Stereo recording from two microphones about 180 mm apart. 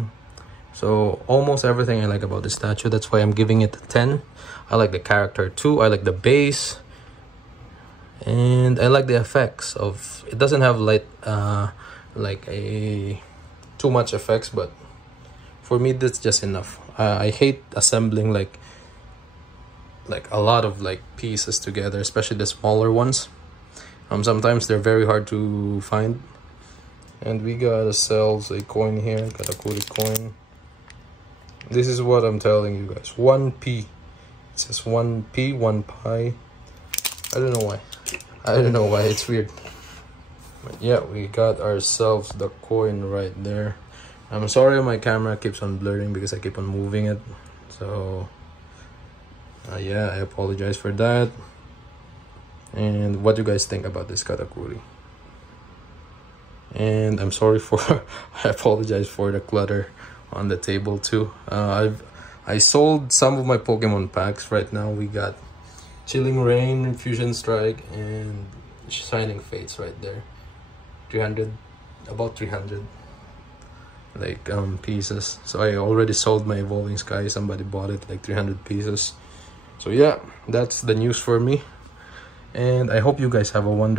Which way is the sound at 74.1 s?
10° left (ahead or behind).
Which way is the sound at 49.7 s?
15° left (ahead or behind).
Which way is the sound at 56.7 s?
5° left (ahead or behind).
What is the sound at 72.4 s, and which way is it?
Speech, 20° left (ahead or behind).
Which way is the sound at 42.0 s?
5° left (ahead or behind).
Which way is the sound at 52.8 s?
10° left (ahead or behind).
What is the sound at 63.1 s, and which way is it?
Speech, 20° left (ahead or behind).